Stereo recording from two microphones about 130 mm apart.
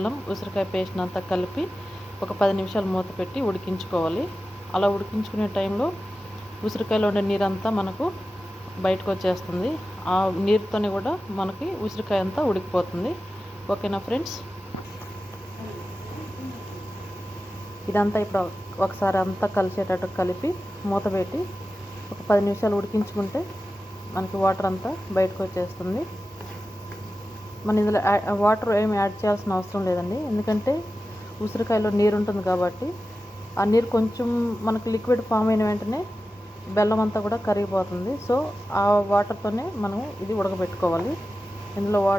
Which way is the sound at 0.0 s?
5° left (ahead or behind).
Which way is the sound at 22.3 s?
20° left (ahead or behind).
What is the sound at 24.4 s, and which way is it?
A woman's voice, 20° left (ahead or behind).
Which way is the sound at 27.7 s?
20° left (ahead or behind).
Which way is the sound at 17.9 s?
15° left (ahead or behind).